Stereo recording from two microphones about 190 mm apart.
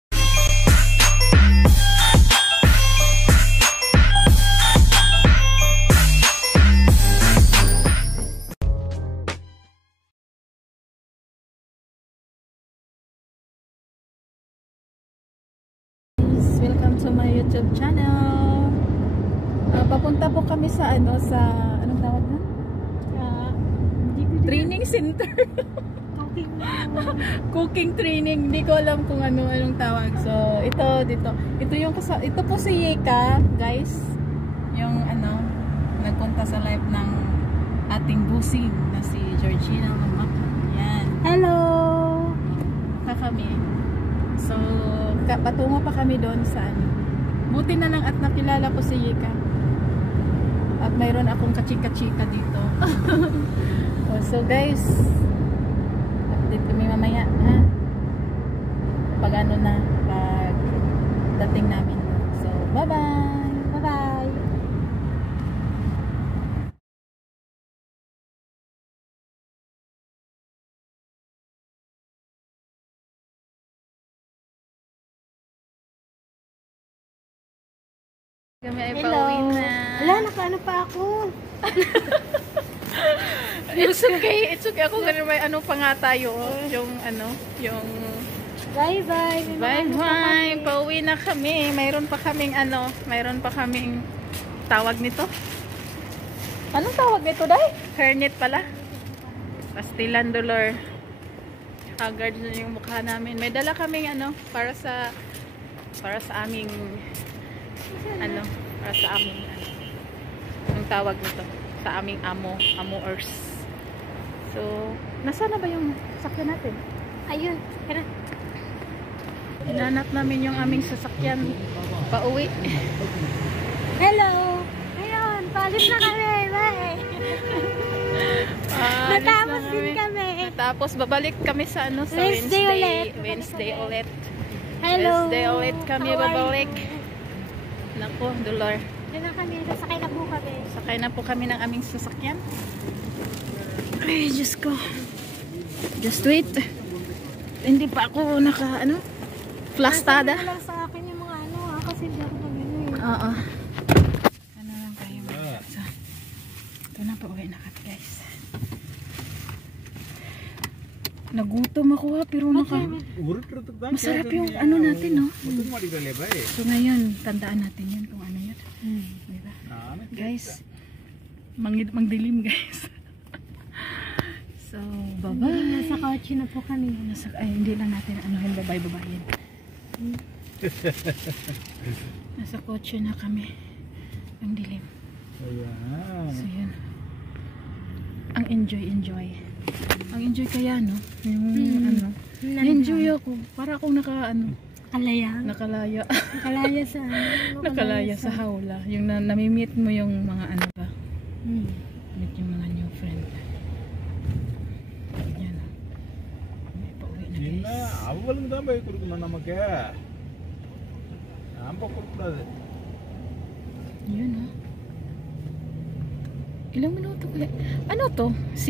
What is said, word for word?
To my YouTube channel. Uh, papunta po kami sa ano sa anong tawag na? Uh, training center. Cooking Cooking training. Hindi ko alam kung ano anong tawag. So, ito dito. Ito yung ito po si Yeka, guys. Yung ano nagpunta sa live ng ating busing na si Georgina Mamak. Yan. Hello. Kami. So, patungo pa kami doon sa ano. Buti na lang at nakilala ko si Yeka. At mayroon akong kachika-chika dito. So guys, update kami mamaya, ha? Pag ano na, pag dating namin. So, bye-bye! Bye-bye! Kami ay pauwi na. Wala, nakaano pa ako. It's okay. It's okay. Ako ganun may ano pa nga tayo. Yung ano, yung... Bye bye. Bye bye. Pauwi na kami. Mayroon pa kaming ano, mayroon pa kaming tawag nito. Anong tawag nito, Day? Hernet pala. Pastilan dolor. Haggard na yung mukha namin. May dala kaming ano, para sa para sa aming ano, para sa aming ano, anong tawag nito, sa aming amo, amoers. So, nasaan na ba yung sasakyan natin? Ayun, tara. Hinanap namin yung aming sasakyan pauwi. Hello! Ayun, paalis na kami, bye! Natapos din kami. Natapos, babalik kami sa ano, sa Wednesday, Wednesday ulit. Wednesday ulit. Hello! Wednesday ulit kami babalik. Nako, dollar. Diyan na kami, sasakay na po kami. Sakay na po kami ng aming sasakyan. Ay, Diyos ko. Just wait. Hindi pa ako naka, ano, plastada. Wala sa akin yung mga ano, ha, kasi hindi ako nag-ano eh. Oo. Ano lang kayo mga. So, ito na pa uwi na kami, guys. Nagutom ako ha, pero naka masarap yung ano natin, no? So ngayon, tandaan natin yun kung ano yun. Hmm. Diba? Guys, mangdilim guys. So, bye-bye. Nasa kotse na po kami. Nasa, ay, hindi lang natin ano yung babay-babayin. Hmm. Nasa kotse na kami. Ang dilim. So yun. Ang enjoy-enjoy. Ang enjoy kaya, no? Yung hmm. ano. Enjoy ako. Para akong naka, ano. Nakalaya. Nakalaya. Nakalaya sa, ano? Nakalaya sa, sa hawla. Yung na, namimit mo yung mga ano ba. Hmm. Meet yung mga new friend. Yan. May pauwi na guys. Ina, avalang da ba kurukuna namak. Nampa kurukuna. Yun, ha? Ilang minuto kaya? Ano to?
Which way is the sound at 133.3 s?
Centre (ahead or behind).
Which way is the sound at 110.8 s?
Centre (ahead or behind).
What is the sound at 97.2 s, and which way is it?
Speech, 15° left (ahead or behind).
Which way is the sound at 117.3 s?
20° left (ahead or behind).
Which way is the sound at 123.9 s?
55° left (ahead or behind).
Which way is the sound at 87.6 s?
Centre (ahead or behind).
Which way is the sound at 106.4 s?
5° left (ahead or behind).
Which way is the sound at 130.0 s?
25° left (ahead or behind).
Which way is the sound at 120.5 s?
10° left (ahead or behind).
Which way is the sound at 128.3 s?
5° right (ahead or behind).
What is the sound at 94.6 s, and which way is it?
Speech, 5° left (ahead or behind).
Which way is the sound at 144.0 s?
10° right (ahead or behind).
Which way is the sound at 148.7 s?
10° right (ahead or behind).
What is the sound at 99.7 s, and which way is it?
Speech, 5° left (ahead or behind).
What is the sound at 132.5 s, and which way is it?
Speech, 35° left (ahead or behind).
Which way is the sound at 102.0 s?
5° left (ahead or behind).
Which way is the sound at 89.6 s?
5° left (ahead or behind).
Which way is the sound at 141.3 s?
5° right (ahead or behind).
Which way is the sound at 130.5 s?
Centre (ahead or behind).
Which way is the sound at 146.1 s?
5° left (ahead or behind).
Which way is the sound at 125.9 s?
5° left (ahead or behind).